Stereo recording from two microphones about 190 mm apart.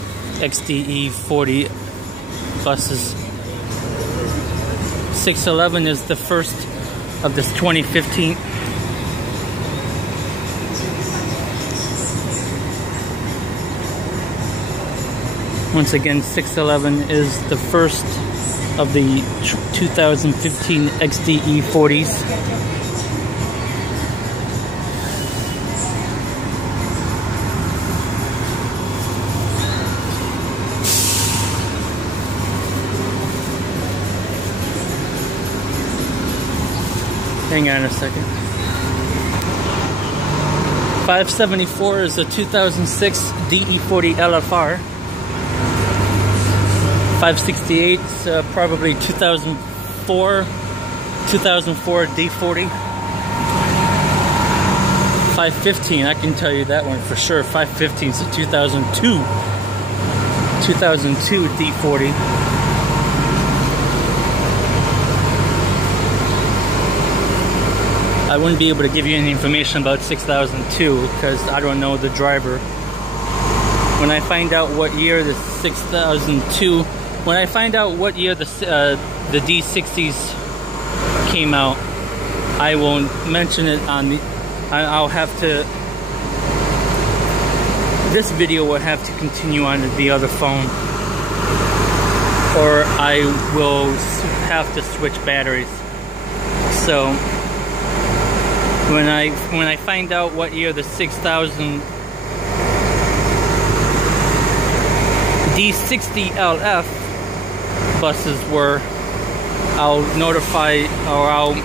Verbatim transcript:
X D E forty buses. six eleven is the first of this twenty fifteen. Once again, six eleven is the first of the two thousand fifteen X D E forties. Hang on a second. five seventy-four is a two thousand six D E forty L F R. five sixty-eight is uh, probably two thousand four D forty. five fifteen, I can tell you that one for sure. five fifteen is a two thousand two D forty. I wouldn't be able to give you any information about six thousand two because I don't know the driver. When I find out what year the six thousand two, when I find out what year the uh, the D sixties came out, I will mention it on the. I'll have to. This video will have to continue on the other phone, or I will have to switch batteries. So. When I when I find out what year the six thousand D sixty L F buses were, I'll notify or I'll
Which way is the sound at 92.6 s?
10° left (ahead or behind).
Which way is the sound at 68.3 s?
30° right (ahead or behind).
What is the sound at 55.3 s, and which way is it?
Speech, 25° right (ahead or behind).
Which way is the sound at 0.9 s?
30° right (ahead or behind).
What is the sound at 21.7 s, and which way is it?
Speech, 15° left (ahead or behind).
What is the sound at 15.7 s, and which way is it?
Speech, 25° left (ahead or behind).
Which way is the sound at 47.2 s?
5° right (ahead or behind).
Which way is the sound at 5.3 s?
30° right (ahead or behind).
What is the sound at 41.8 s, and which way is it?
Speech, 30° right (ahead or behind).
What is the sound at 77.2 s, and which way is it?
Speech, 20° right (ahead or behind).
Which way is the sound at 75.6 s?
35° right (ahead or behind).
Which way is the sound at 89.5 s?
10° right (ahead or behind).